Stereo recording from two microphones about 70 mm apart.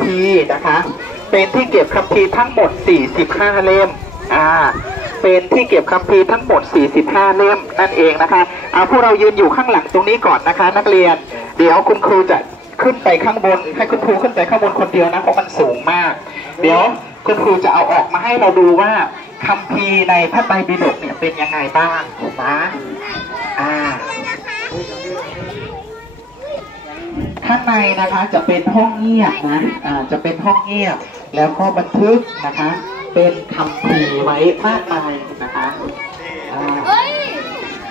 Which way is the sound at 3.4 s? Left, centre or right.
Centre.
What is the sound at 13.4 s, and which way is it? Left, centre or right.
Speech, centre.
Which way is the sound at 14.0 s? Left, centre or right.
Centre.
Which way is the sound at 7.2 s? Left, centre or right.
Left.